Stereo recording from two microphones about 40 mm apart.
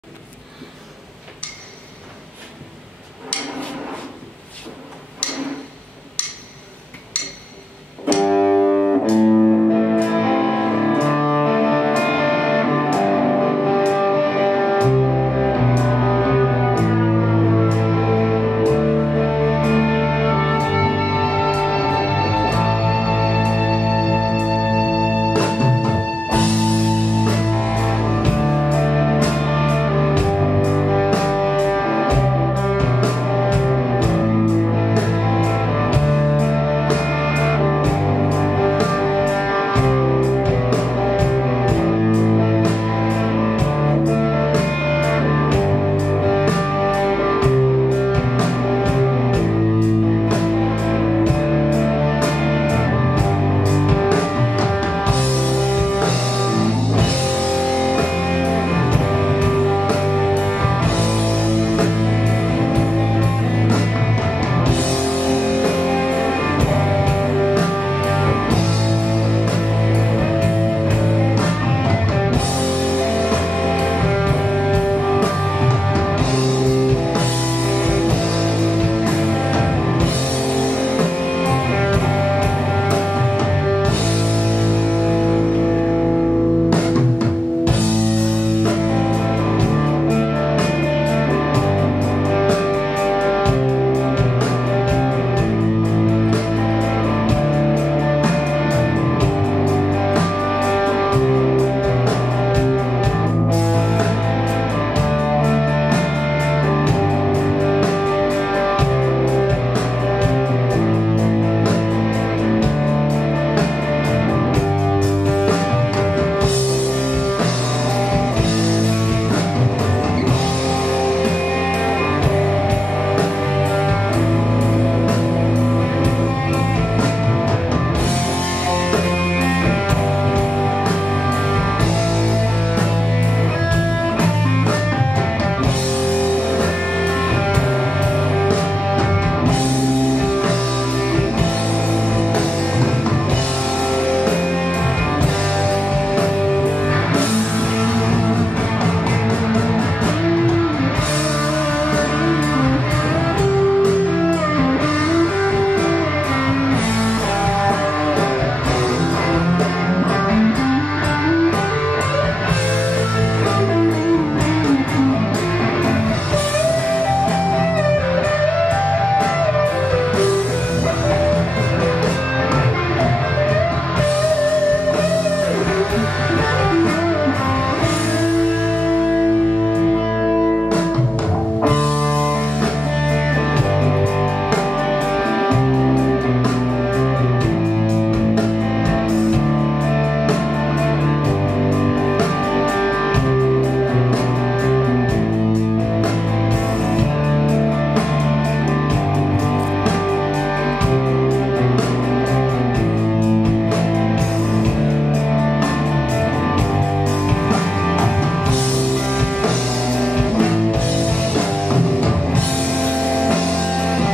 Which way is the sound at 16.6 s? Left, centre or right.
Left.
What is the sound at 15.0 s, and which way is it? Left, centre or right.
Music, centre.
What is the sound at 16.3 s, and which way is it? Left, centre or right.
Music, centre.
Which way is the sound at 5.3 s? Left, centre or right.
Right.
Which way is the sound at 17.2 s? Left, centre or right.
Centre.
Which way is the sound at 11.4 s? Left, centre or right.
Centre.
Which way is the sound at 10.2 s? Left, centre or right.
Centre.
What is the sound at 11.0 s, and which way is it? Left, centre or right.
Music, left.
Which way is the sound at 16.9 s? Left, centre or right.
Centre.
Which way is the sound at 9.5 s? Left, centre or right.
Centre.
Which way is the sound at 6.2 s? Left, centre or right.
Left.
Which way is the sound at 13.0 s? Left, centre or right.
Centre.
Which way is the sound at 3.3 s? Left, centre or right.
Right.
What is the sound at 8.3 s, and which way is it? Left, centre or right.
Music, left.